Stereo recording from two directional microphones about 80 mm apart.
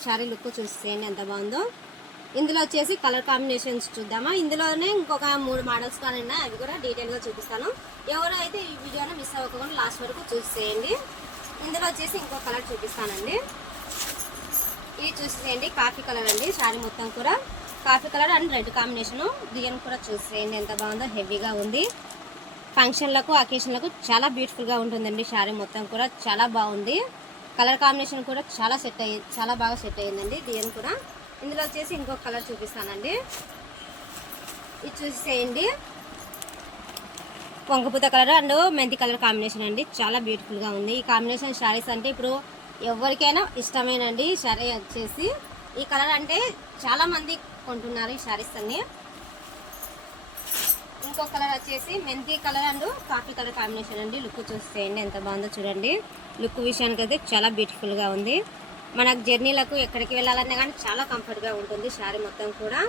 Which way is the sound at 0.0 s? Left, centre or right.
Right.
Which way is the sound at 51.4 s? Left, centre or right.
Right.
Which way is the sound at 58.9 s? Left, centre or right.
Right.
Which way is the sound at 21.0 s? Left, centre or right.
Right.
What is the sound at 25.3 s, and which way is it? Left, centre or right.
A woman's voice, right.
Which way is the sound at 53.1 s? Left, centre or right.
Right.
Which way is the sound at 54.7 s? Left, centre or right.
Right.